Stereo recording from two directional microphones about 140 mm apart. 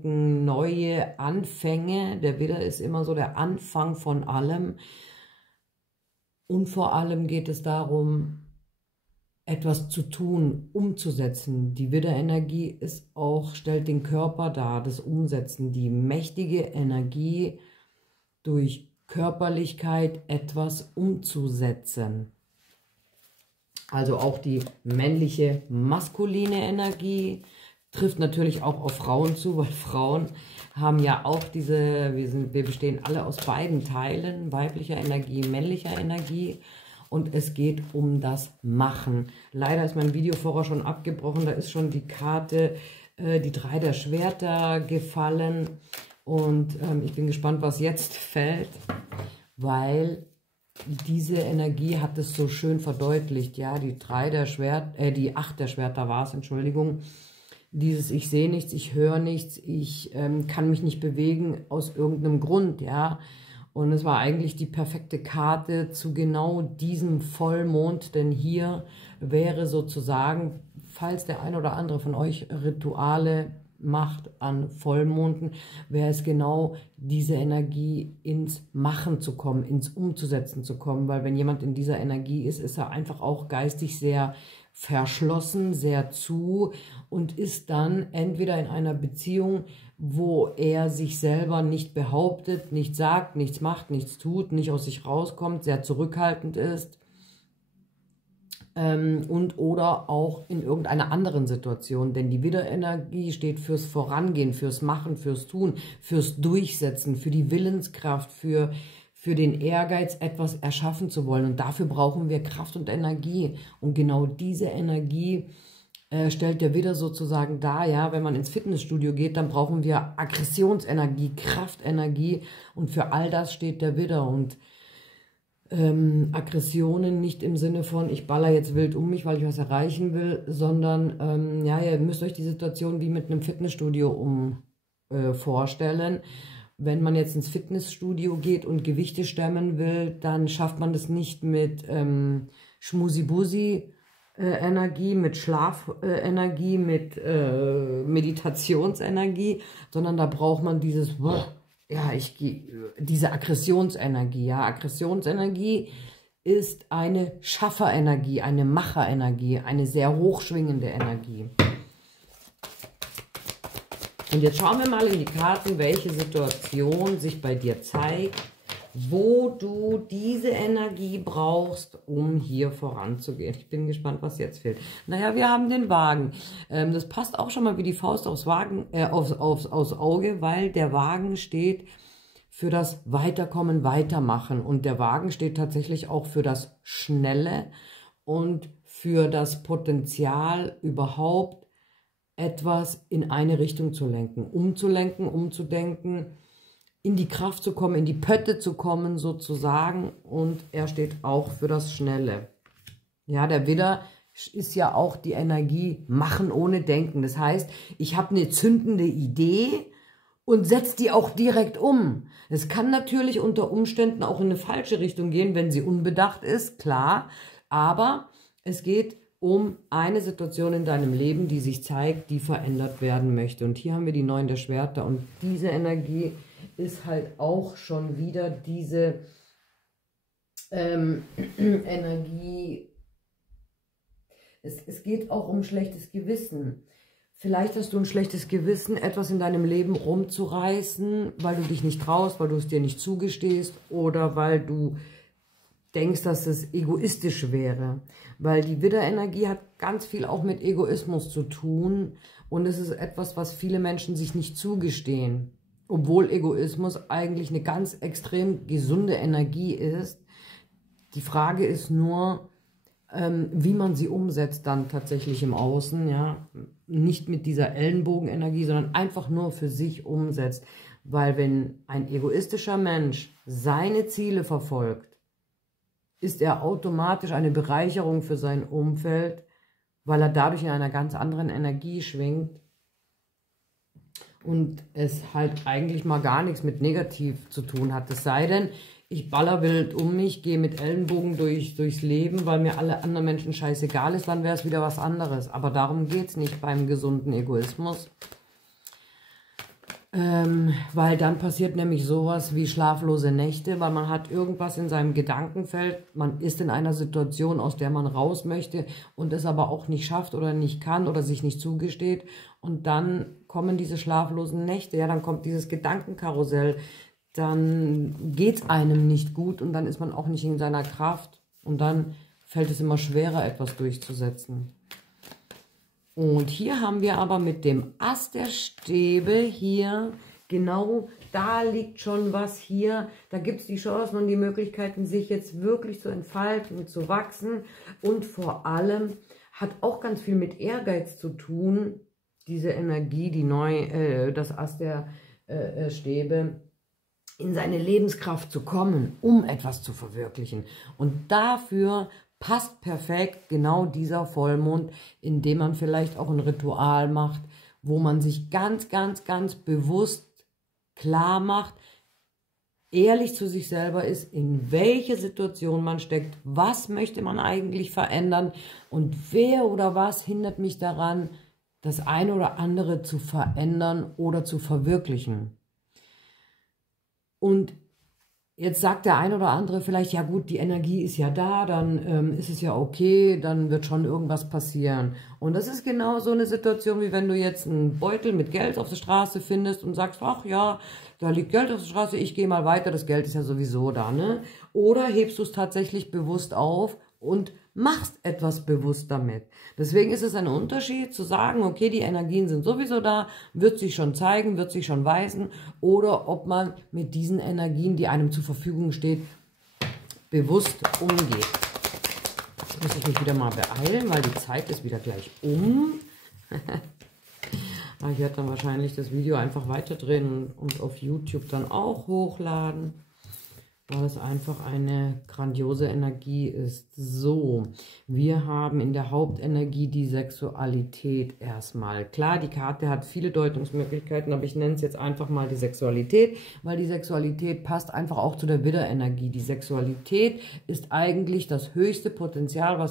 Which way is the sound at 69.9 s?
40° right (ahead or behind).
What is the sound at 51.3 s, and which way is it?
Speech, 45° right (ahead or behind).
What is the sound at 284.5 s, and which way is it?
Speech, 60° right (ahead or behind).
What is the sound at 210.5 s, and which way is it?
Speech, 30° right (ahead or behind).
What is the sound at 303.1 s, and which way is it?
Speech, 30° right (ahead or behind).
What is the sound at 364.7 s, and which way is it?
Speech, 45° right (ahead or behind).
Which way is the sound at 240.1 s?
40° right (ahead or behind).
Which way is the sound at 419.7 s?
40° right (ahead or behind).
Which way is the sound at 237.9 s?
20° left (ahead or behind).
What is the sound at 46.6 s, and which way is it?
Speech, 50° right (ahead or behind).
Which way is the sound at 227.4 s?
25° left (ahead or behind).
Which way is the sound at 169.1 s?
55° right (ahead or behind).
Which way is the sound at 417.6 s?
35° right (ahead or behind).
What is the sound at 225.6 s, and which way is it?
A woman's voice, 10° right (ahead or behind).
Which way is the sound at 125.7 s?
40° right (ahead or behind).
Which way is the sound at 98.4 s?
45° right (ahead or behind).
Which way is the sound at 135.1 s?
35° right (ahead or behind).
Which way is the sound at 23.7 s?
55° right (ahead or behind).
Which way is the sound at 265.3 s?
60° right (ahead or behind).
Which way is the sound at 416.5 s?
30° right (ahead or behind).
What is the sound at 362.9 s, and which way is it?
Speech, 45° right (ahead or behind).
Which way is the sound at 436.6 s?
35° right (ahead or behind).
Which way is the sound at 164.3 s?
45° right (ahead or behind).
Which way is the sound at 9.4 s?
45° right (ahead or behind).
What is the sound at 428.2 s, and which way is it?
Speech, 45° right (ahead or behind).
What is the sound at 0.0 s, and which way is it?
Speech, 45° right (ahead or behind).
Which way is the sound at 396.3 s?
30° right (ahead or behind).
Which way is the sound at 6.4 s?
45° right (ahead or behind).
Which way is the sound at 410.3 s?
30° right (ahead or behind).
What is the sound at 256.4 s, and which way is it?
Speech, 35° right (ahead or behind).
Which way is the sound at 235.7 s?
80° left.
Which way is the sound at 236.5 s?
55° left (ahead or behind).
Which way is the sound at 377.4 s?
40° right (ahead or behind).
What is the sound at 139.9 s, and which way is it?
Speech, 45° right (ahead or behind).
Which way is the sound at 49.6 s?
30° right (ahead or behind).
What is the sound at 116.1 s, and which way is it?
Speech, 40° right (ahead or behind).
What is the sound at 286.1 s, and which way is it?
Speech, 25° right (ahead or behind).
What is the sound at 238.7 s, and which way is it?
Speech, 20° right (ahead or behind).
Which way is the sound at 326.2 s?
45° right (ahead or behind).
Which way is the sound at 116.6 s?
35° right (ahead or behind).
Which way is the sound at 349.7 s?
30° right (ahead or behind).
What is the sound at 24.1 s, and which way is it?
Speech, 50° right (ahead or behind).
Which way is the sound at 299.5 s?
40° right (ahead or behind).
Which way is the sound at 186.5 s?
35° right (ahead or behind).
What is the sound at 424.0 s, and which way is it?
Speech, 40° right (ahead or behind).